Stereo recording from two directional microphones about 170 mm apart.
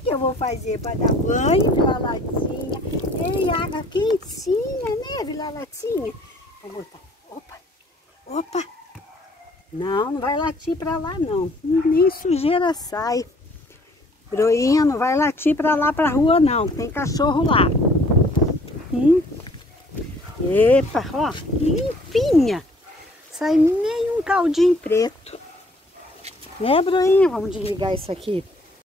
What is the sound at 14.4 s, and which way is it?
Speech, 20° left (ahead or behind).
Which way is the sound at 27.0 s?
15° left (ahead or behind).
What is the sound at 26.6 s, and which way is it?
Speech, 35° left (ahead or behind).